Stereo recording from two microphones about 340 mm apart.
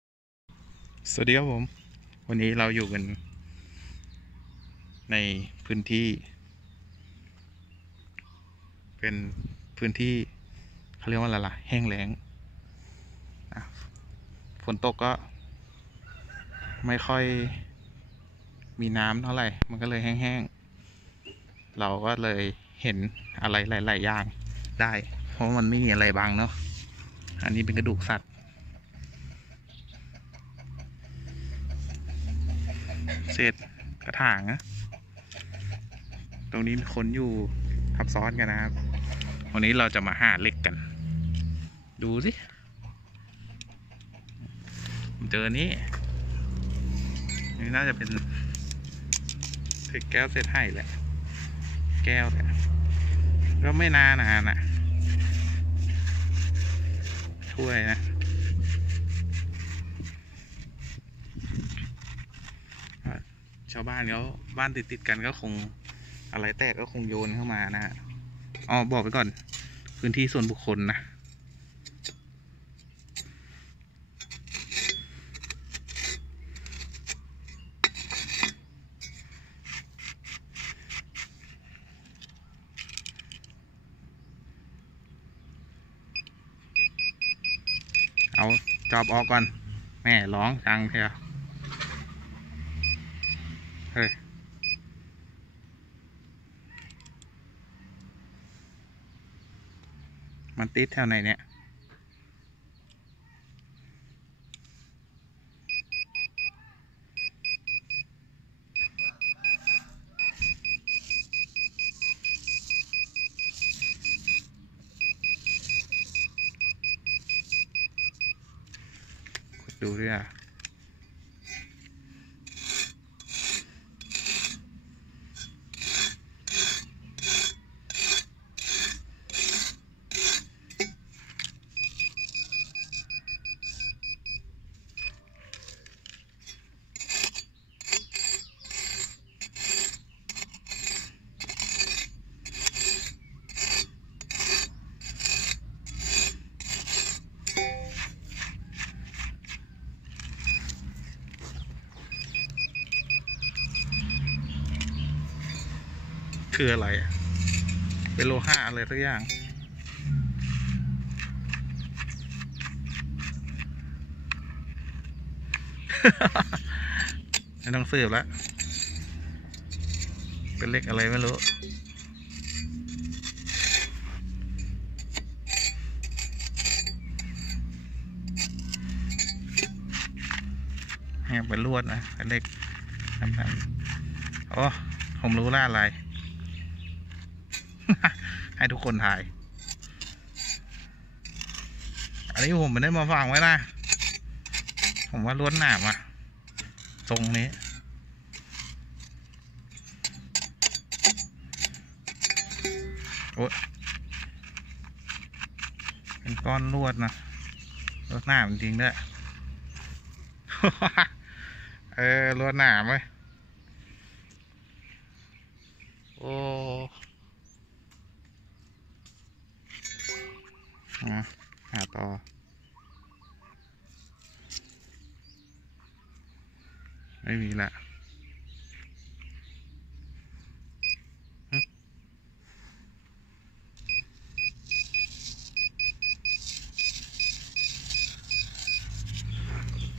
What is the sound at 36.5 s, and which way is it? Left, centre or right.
Speech, centre.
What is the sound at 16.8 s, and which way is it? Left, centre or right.
Speech, centre.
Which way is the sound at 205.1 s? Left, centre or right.
Centre.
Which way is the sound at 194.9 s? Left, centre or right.
Centre.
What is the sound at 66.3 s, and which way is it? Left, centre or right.
Speech, centre.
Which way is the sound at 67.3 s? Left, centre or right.
Right.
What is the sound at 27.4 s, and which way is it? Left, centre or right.
Speech, centre.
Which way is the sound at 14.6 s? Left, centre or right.
Centre.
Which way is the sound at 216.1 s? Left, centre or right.
Centre.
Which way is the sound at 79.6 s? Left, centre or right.
Right.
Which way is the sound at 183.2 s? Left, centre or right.
Centre.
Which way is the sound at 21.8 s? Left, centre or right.
Centre.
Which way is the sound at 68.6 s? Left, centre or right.
Centre.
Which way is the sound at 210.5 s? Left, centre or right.
Centre.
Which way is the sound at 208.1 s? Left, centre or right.
Centre.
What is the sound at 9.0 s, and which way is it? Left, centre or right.
Speech, centre.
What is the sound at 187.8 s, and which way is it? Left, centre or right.
Speech, centre.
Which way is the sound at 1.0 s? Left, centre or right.
Centre.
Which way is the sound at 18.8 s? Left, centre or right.
Centre.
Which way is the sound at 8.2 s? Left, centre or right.
Centre.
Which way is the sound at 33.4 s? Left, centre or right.
Centre.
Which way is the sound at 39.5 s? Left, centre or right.
Centre.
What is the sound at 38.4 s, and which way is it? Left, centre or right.
Speech, right.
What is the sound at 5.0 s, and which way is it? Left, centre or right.
Speech, centre.